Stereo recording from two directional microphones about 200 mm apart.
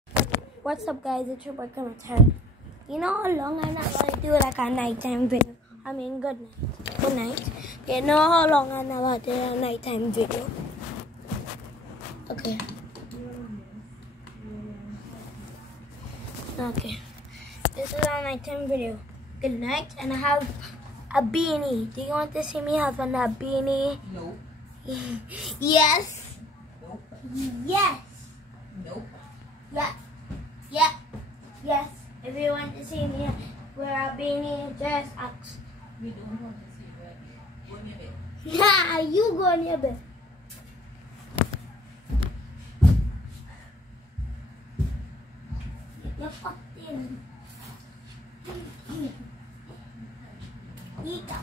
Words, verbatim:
What's up, guys? It's your boy Kamatar. You know how long I not really do like a nighttime video? I mean, good night. Good night. You know how long I never did a nighttime video? Okay. Okay. This is a nighttime video. Good night. And I have a beanie. Do you want to see me having a beanie? No. Yes. Nope. Yes. Nope. Yeah. Yeah. Yes. If you want to see me wear a beanie, just ask. We don't want to see you. Go in your bed. Nah, you go in your bed. You're fucked in. Eat up.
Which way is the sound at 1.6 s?
15° right (ahead or behind).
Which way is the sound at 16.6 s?
Centre (ahead or behind).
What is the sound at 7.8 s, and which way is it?
Speech, centre (ahead or behind).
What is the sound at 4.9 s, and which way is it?
A woman's voice, 10° right (ahead or behind).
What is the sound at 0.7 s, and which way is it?
A woman's voice, centre (ahead or behind).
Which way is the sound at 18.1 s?
Centre (ahead or behind).